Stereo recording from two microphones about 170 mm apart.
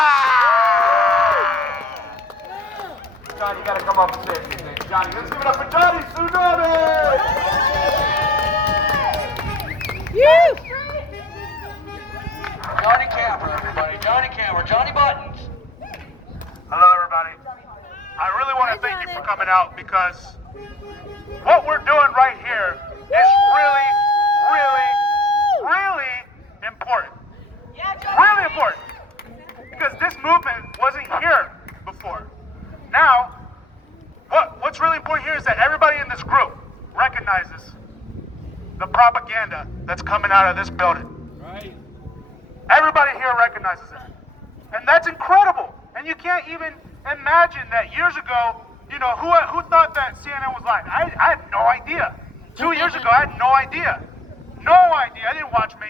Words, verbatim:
Johnny, you gotta come up and say a few things. Johnny, let's give it up for Johnny Tsunami! Yeah. Johnny Camper, everybody. Johnny Camper. Johnny Buttons. Hello, everybody. I really want to thank you for coming out because what we're doing right here is really, really, really important. Really important. Because this movement wasn't here before. Now, what, what's really important here is that everybody in this group recognizes the propaganda that's coming out of this building. Right. Everybody here recognizes it. And that's incredible. And you can't even imagine that years ago, you know, who who thought that C N N was lying? I, I had no idea. Two years ago, I had no idea. No idea. I didn't watch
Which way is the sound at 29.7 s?
10° left (ahead or behind).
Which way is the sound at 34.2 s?
Centre (ahead or behind).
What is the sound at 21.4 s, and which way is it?
A man's voice, 5° left (ahead or behind).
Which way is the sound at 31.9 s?
5° left (ahead or behind).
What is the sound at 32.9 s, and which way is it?
Speech, 10° left (ahead or behind).